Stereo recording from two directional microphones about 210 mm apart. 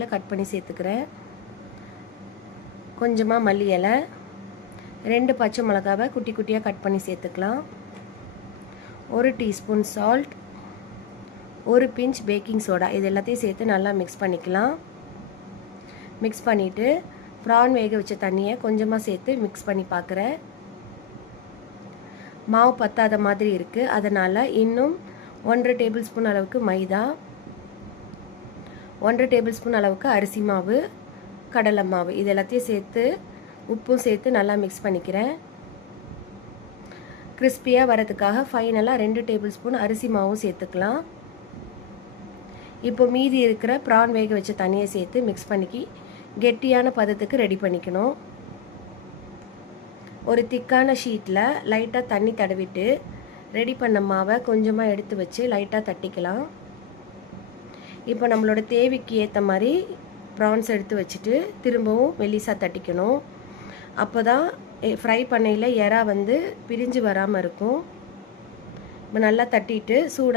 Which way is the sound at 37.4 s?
55° left (ahead or behind).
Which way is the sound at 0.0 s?
55° left (ahead or behind).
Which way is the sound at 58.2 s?
55° left (ahead or behind).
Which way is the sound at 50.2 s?
55° left (ahead or behind).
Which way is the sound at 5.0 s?
55° left (ahead or behind).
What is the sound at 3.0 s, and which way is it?
A woman's voice, 55° left (ahead or behind).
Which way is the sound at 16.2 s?
55° left (ahead or behind).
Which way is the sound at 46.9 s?
55° left (ahead or behind).